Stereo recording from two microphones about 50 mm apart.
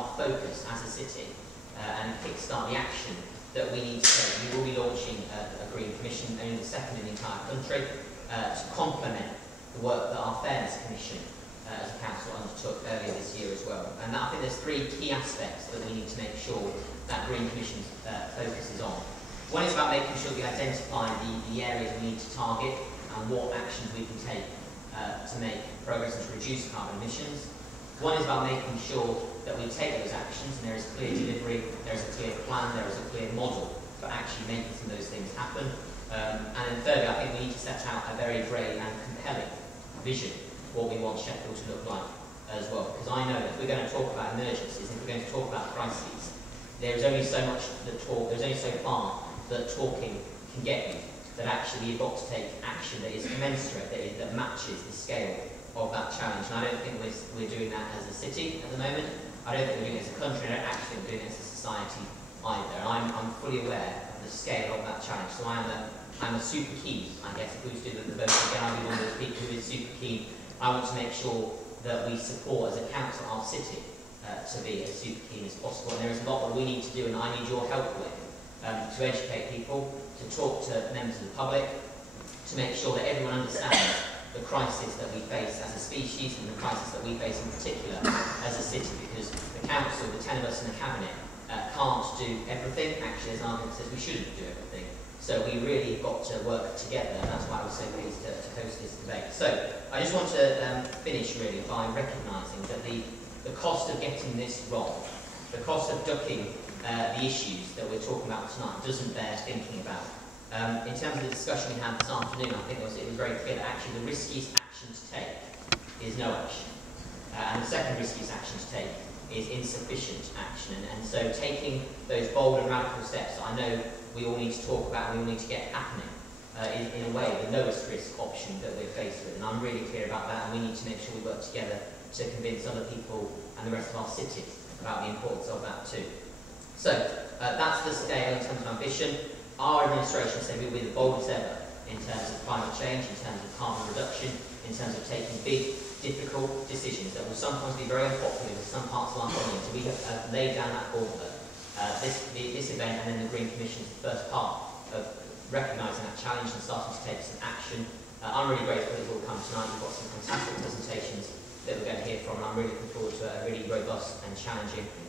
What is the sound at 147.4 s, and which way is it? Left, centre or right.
A man's voice, centre.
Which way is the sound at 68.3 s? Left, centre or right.
Centre.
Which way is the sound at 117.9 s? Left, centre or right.
Centre.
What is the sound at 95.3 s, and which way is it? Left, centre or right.
A man's voice, centre.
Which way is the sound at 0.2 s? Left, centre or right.
Centre.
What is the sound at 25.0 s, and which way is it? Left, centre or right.
A man's voice, centre.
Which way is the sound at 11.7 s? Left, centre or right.
Centre.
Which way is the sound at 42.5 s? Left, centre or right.
Centre.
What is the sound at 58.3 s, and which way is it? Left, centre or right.
A man's voice, centre.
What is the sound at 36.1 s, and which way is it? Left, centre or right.
A man's voice, centre.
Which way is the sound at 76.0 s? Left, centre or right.
Centre.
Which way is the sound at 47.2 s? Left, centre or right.
Centre.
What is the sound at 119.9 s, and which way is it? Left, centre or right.
A man's voice, centre.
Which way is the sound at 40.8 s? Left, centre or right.
Centre.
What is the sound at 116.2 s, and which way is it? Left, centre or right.
A man's voice, centre.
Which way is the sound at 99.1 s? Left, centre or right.
Centre.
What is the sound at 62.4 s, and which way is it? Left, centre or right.
A man's voice, centre.